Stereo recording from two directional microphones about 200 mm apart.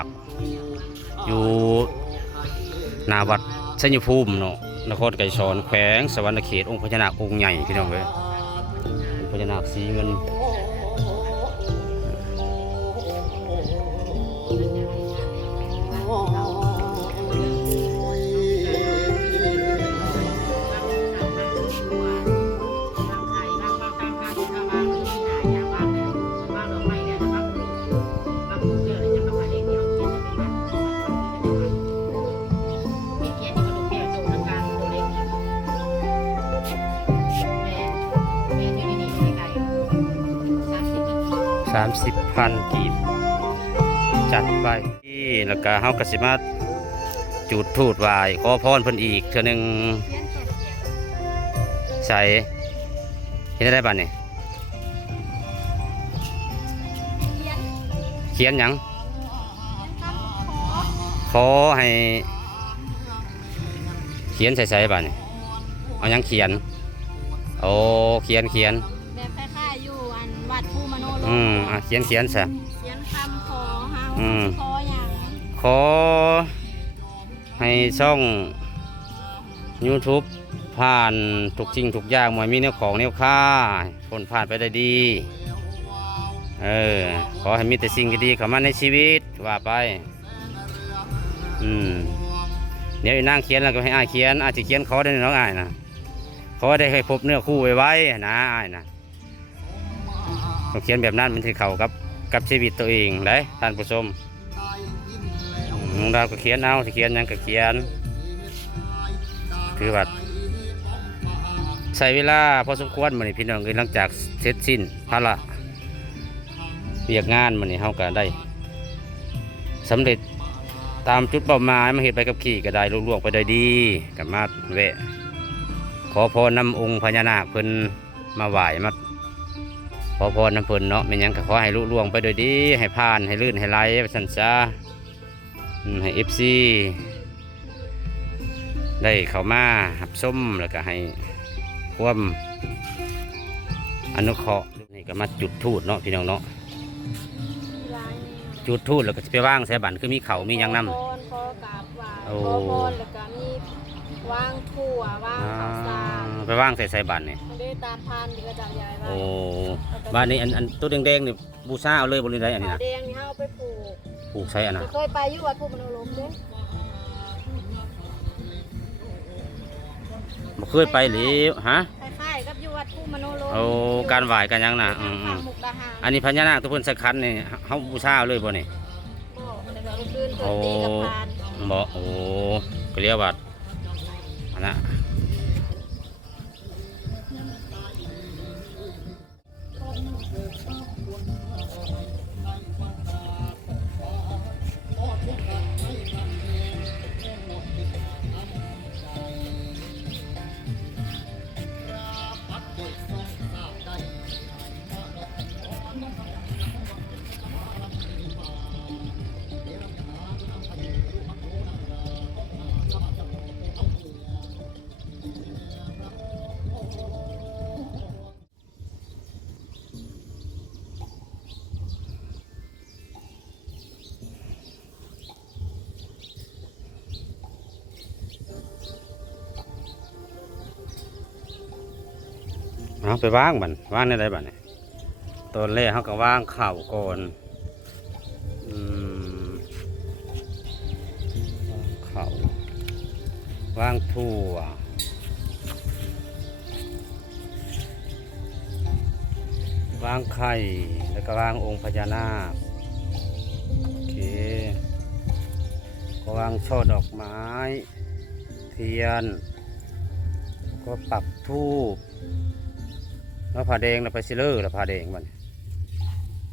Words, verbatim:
อยู่นาวัดชัยภูมิเนาะนครไกรสอนแขวงสวรรณเขตองค์พญานาคองค์ใหญ่พี่น้องเอ้ยองค์พญานาคสีเงินสามสิบพันกีบจัดไปแล้วก็เฮากสิมาจุดธูปไหว้ขอพรเพิ่นอีกเทื่อนึงใส่เห็นได้บ้านนี่เขียนหยังขอให้เขียนใส่ๆบ้านนี่เอาหยังเขียนโอ้เขียนเขียนอืมอ่ะเขียนเขียนซะเขียนคำขอเฮาอืมขออย่างขอให้ช่อง YouTube ผ่านทุกสิ่งทุกอย่างไม่มีแนวของแนวค่าคนผ่านไปได้ดีเออขอให้มีแต่สิ่งดีๆเข้ามาในชีวิตว่าไปอืมเดี๋ยวนั่งเขียนแล้วก็ให้อ้ายเขียนอาจจะเขียนขอได้น้องอ้ายนะขอได้ให้พบเนื้อคู่ไว้ๆนะอ้ายนะเขียนแบบนั้นมันที่เข้ากับกับชีวิตตัวเองได้ท่านผู้ชมเราก็เขียนเอาที่เขียนยังก็เขียนคือว่าใช้เวลาพอสมควรมันนี่พี่น้องหลังจากเสร็จสิ้นภาระเรียกงานมันนี่เขาก็ได้สำเร็จตามจุดเป้าหมายมาเห็นไปกับขี่ก็ได้ล่วงไปได้ดีกับมาแวะขอพรนำองค์พญานาคเพิ่นมาไหว้มาขอพรน้ำเพลินเนาะเป็นยังก็ขอให้ลุล่วงไปโดยดีให้ผ่านให้ลื่นให้ไหลไปสันซาให้เอฟซีได้เข้ามาหับส้มแล้วก็ให้ความอนุเคราะห์นี่ก็มาจุดธูปเนาะพี่น้องเนาะจุดธูปแล้วก็จะไปว่างใส่บัตรคือมีเข่ามียังน้ำขอกราบไหว้ขอพรแล้วก็มีว่างถั่วว่างข้าวสารไปว่างใส่ใส่บัตรเนี่ยได้ตามพันธุ์ก็จะใหญ่ไว้โอ้บ้านนี้อันอันตัวแดงๆนี่บูชาเอาเลยบริเวณใดอันนี้นะแดงนี่เอาไปปลูกปลูกใช่อันนะเคยไปอยู่วัดภูมิมโนรมเลยบ่เคยไปหรือฮะคล้ายๆกับอยู่วัดภูมิมโนรมโอ้การไหว้กันยังนะอืมอันนี้พญานาคตัวเพิ่นสักคันนี่เขาบูชาเอาเลยบ่นี่โอ้บ่โอ้ก็เรียกว่าอันนั้นเอาไปว่างบันว่างในไรบันเนี่ยตอนแรกเขาก็ว่างเข่าก่อนเข่าว่างถั่วว่างไข่แล้วก็ว่างองค์พญานาคโอเคก็ว่างช่อดอกไม้เทียนก็ปักธูปแล้วผ้าแดงแล้วไปซิเลอร์แล้วผ้าแดงมัน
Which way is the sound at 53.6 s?
15° left (ahead or behind).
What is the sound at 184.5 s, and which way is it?
Music, 15° left (ahead or behind).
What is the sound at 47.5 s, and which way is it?
Speech, 15° left (ahead or behind).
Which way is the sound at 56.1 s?
40° left (ahead or behind).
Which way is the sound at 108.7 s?
60° left (ahead or behind).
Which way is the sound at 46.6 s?
35° left (ahead or behind).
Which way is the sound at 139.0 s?
5° left (ahead or behind).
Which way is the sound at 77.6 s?
15° left (ahead or behind).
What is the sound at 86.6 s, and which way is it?
Speech, 15° left (ahead or behind).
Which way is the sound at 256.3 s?
10° left (ahead or behind).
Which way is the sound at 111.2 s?
55° left (ahead or behind).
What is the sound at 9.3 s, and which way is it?
Speech, 25° left (ahead or behind).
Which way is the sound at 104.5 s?
50° left (ahead or behind).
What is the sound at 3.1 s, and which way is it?
Speech, 15° left (ahead or behind).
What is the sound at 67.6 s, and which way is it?
Speech, 25° left (ahead or behind).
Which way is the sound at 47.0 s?
55° left (ahead or behind).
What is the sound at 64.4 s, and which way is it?
Speech, 25° left (ahead or behind).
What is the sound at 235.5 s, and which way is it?
Speech, 5° left (ahead or behind).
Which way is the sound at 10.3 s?
35° right (ahead or behind).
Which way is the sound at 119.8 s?
25° left (ahead or behind).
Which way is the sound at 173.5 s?
20° left (ahead or behind).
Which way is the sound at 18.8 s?
40° left (ahead or behind).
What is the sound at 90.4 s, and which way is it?
Music, 55° left (ahead or behind).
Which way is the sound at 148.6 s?
15° left (ahead or behind).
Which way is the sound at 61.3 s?
15° left (ahead or behind).